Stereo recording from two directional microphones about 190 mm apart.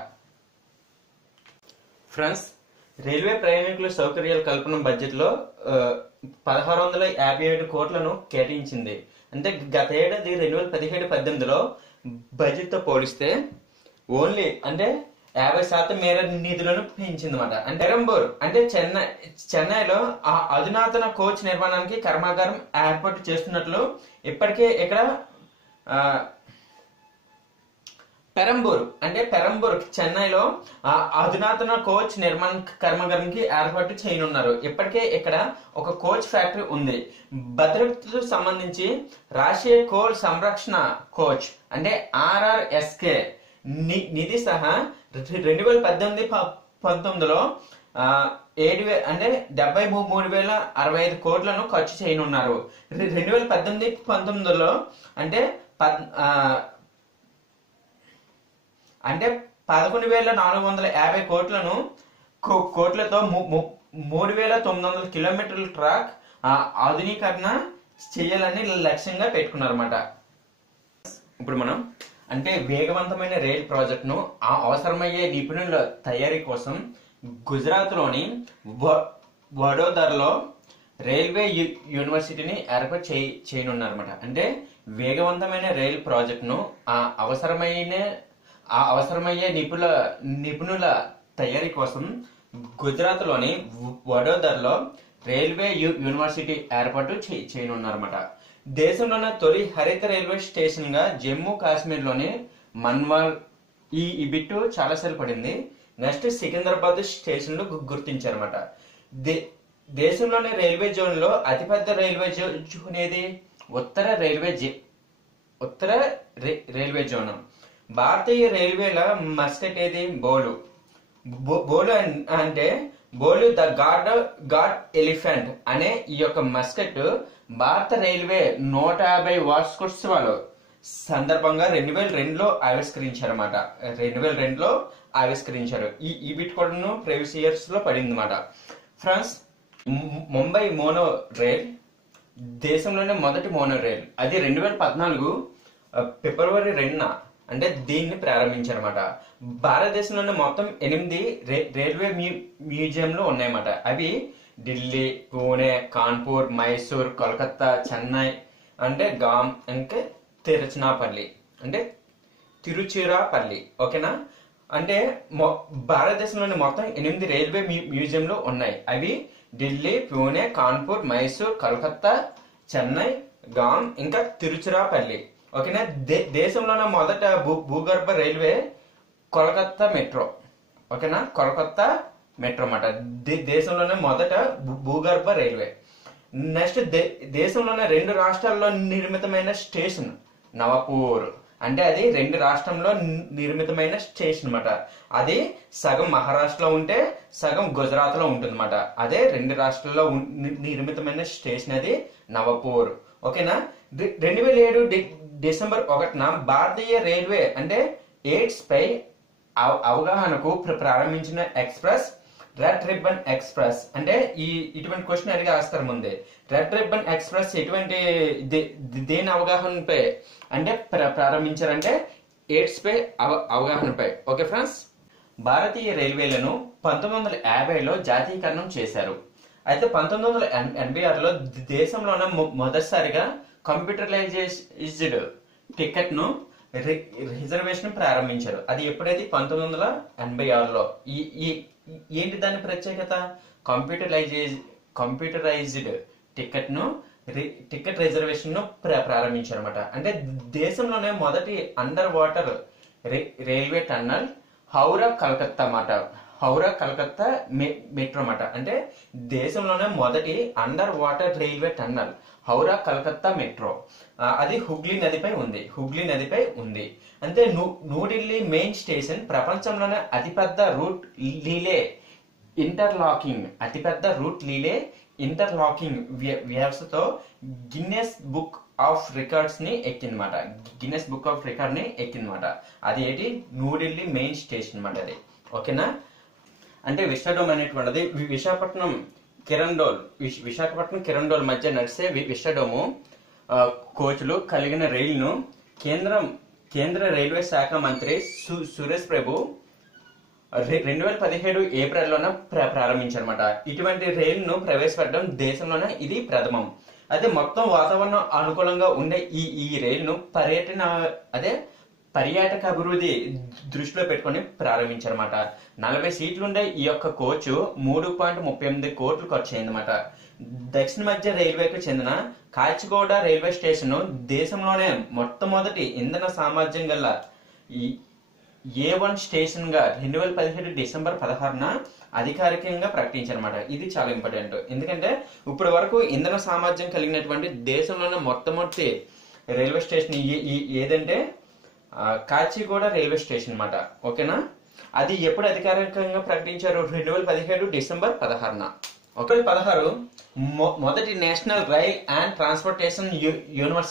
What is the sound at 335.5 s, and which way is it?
Speech, 20° right (ahead or behind).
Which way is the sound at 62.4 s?
15° right (ahead or behind).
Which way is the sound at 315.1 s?
20° right (ahead or behind).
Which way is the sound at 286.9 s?
15° right (ahead or behind).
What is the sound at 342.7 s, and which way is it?
Speech, 20° right (ahead or behind).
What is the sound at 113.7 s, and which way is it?
Speech, 15° right (ahead or behind).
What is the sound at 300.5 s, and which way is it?
Speech, 15° right (ahead or behind).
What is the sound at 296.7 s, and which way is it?
Speech, 20° right (ahead or behind).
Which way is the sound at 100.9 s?
20° right (ahead or behind).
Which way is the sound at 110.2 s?
20° right (ahead or behind).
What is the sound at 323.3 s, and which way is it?
A man's voice, 20° right (ahead or behind).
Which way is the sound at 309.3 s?
20° right (ahead or behind).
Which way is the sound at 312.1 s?
15° right (ahead or behind).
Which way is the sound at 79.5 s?
20° right (ahead or behind).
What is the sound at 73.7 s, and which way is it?
Speech, 20° right (ahead or behind).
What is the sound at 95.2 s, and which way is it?
Speech, 20° right (ahead or behind).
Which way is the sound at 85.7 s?
20° right (ahead or behind).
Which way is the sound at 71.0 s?
10° right (ahead or behind).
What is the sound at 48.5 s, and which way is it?
Speech, 20° right (ahead or behind).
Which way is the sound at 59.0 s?
20° right (ahead or behind).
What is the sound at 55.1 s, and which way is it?
Speech, 20° right (ahead or behind).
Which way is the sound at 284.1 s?
15° right (ahead or behind).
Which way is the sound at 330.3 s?
15° right (ahead or behind).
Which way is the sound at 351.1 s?
25° right (ahead or behind).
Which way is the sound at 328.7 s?
15° right (ahead or behind).